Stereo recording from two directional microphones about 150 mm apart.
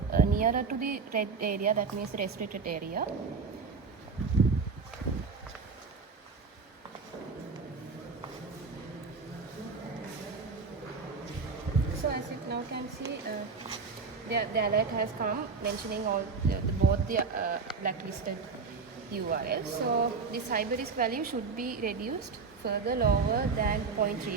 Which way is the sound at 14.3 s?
90° right.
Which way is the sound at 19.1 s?
90° right.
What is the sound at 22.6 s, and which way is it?
A woman's voice, 90° right.